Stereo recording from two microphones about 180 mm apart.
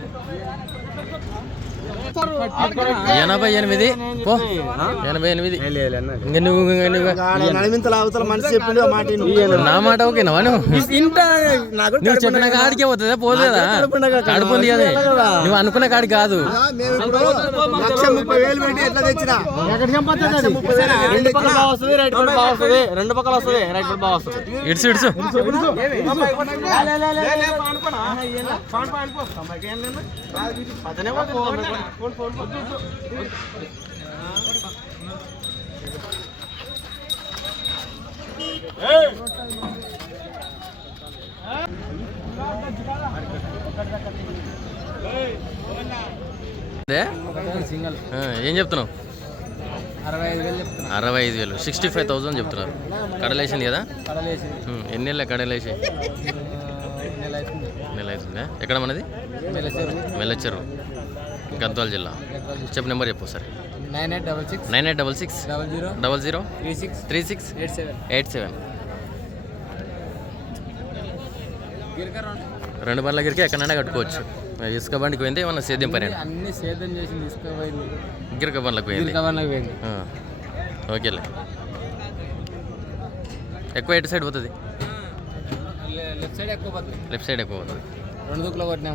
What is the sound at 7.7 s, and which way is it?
Speech, 20° left (ahead or behind).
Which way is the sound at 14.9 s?
40° right (ahead or behind).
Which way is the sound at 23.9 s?
30° right (ahead or behind).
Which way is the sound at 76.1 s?
15° left (ahead or behind).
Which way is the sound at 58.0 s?
Centre (ahead or behind).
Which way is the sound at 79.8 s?
15° right (ahead or behind).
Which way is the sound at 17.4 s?
5° right (ahead or behind).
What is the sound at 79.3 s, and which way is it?
A man's voice, 35° right (ahead or behind).